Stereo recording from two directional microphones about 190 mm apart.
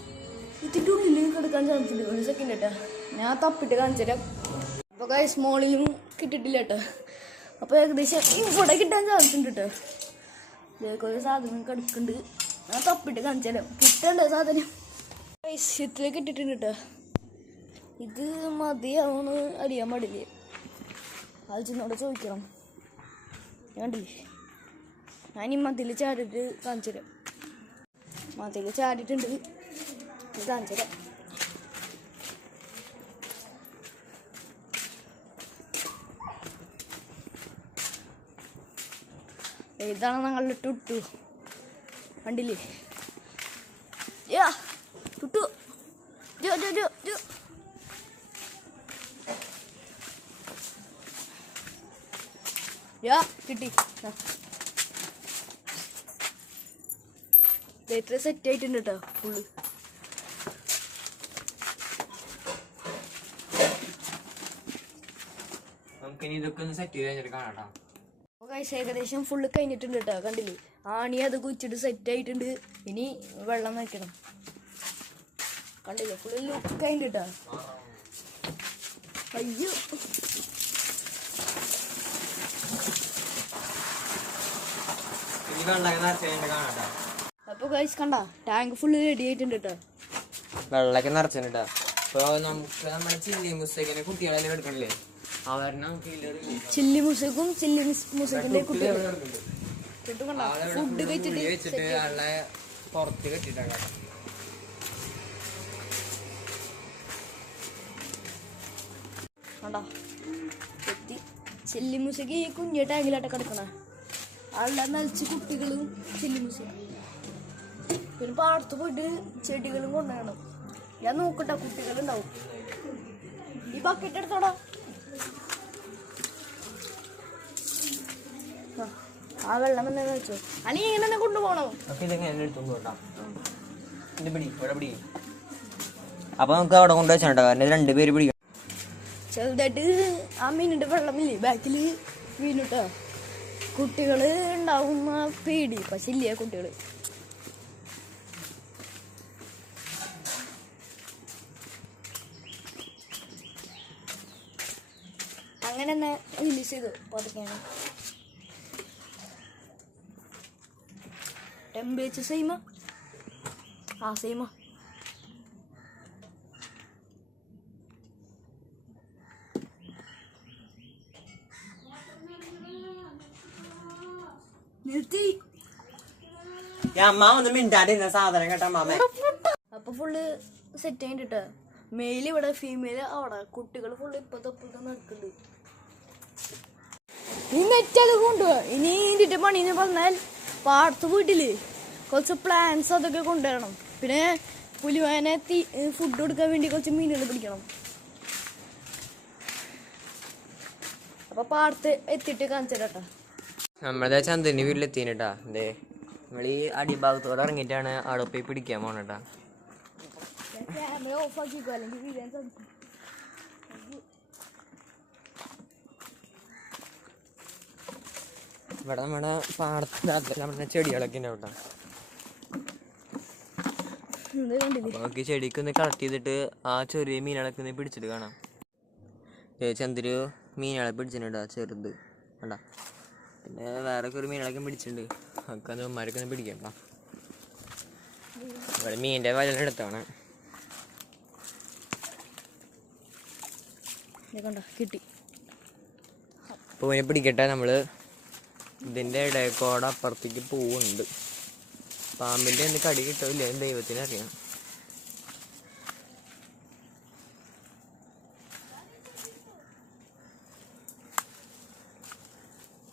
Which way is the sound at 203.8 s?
Centre (ahead or behind).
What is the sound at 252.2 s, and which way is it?
Speech, 5° left (ahead or behind).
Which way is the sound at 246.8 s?
10° left (ahead or behind).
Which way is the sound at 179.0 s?
5° right (ahead or behind).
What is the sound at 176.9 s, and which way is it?
Speech, 30° left (ahead or behind).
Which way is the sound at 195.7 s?
10° right (ahead or behind).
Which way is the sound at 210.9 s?
30° left (ahead or behind).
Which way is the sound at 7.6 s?
15° right (ahead or behind).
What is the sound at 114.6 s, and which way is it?
Speech, 15° right (ahead or behind).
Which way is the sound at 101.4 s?
55° right (ahead or behind).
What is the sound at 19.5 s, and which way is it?
A woman's voice, centre (ahead or behind).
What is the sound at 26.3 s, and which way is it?
A woman's voice, 10° right (ahead or behind).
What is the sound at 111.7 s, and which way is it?
Speech, 5° right (ahead or behind).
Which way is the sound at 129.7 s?
10° right (ahead or behind).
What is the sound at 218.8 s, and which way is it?
Speech, 20° right (ahead or behind).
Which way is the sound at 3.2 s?
15° right (ahead or behind).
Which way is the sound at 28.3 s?
Centre (ahead or behind).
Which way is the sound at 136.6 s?
20° right (ahead or behind).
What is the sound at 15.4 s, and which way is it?
A woman's voice, centre (ahead or behind).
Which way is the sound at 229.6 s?
Centre (ahead or behind).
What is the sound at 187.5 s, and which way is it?
Speech, 20° right (ahead or behind).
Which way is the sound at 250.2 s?
30° left (ahead or behind).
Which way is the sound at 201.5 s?
Centre (ahead or behind).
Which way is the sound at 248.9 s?
5° left (ahead or behind).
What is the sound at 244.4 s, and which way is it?
Speech, 55° left (ahead or behind).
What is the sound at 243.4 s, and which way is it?
Trickle, centre (ahead or behind).